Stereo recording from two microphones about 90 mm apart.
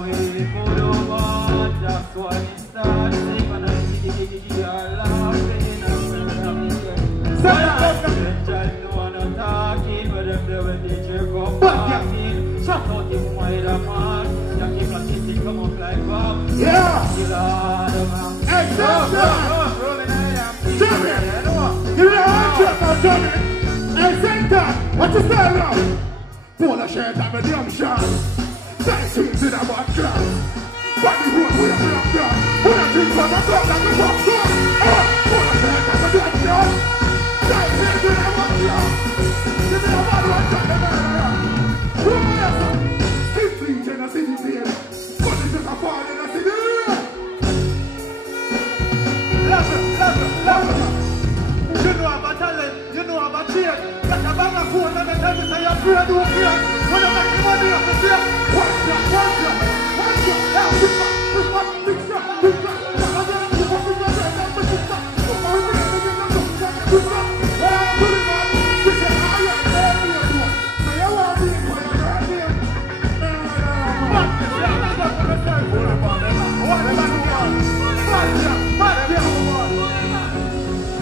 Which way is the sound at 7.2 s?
35° right (ahead or behind).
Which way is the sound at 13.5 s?
30° right (ahead or behind).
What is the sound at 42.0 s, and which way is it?
Music, 45° right (ahead or behind).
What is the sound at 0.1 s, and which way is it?
Music, 35° right (ahead or behind).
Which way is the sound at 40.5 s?
35° right (ahead or behind).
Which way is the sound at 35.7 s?
35° right (ahead or behind).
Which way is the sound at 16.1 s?
35° right (ahead or behind).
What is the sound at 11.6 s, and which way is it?
Music, 35° right (ahead or behind).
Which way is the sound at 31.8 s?
35° right (ahead or behind).